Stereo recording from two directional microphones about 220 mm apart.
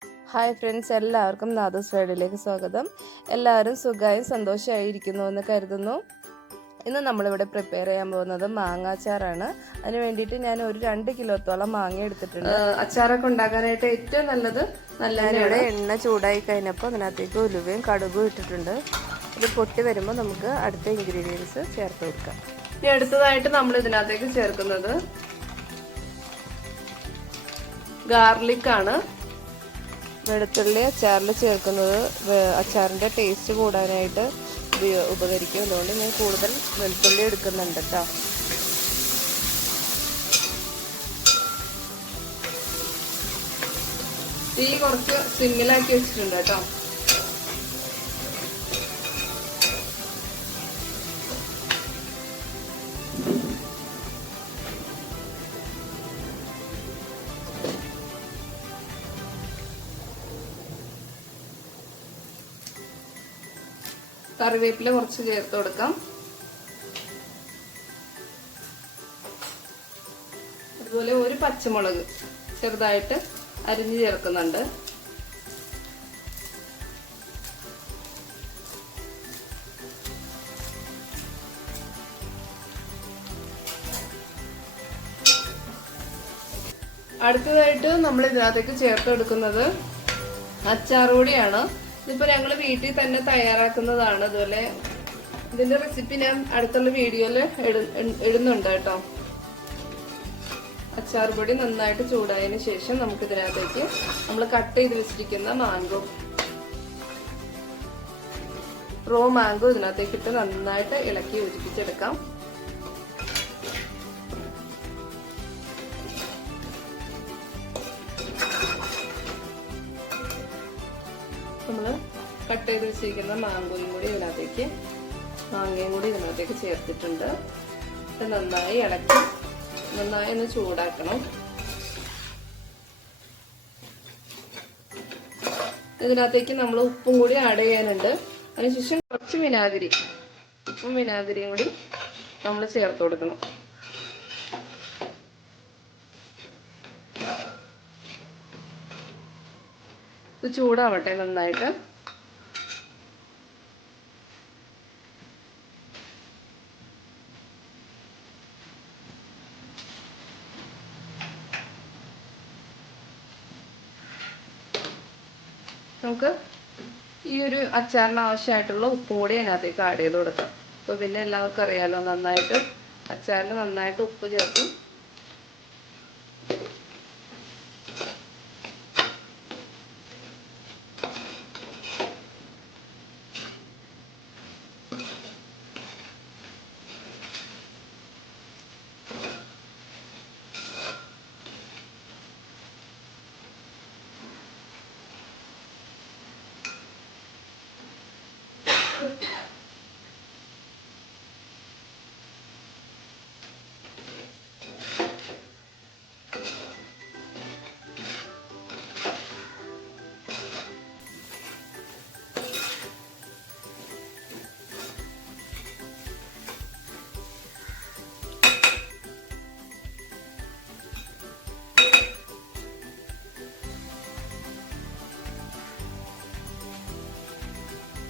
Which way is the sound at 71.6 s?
30° left (ahead or behind).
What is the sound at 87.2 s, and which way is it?
Speech, 30° left (ahead or behind).